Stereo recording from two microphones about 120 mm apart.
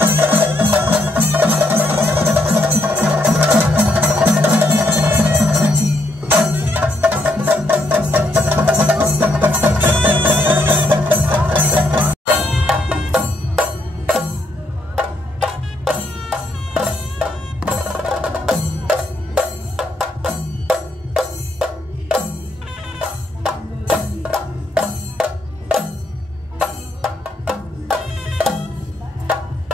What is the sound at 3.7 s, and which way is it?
Music, 15° right (ahead or behind).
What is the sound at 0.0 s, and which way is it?
Music, 15° right (ahead or behind).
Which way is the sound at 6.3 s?
15° right (ahead or behind).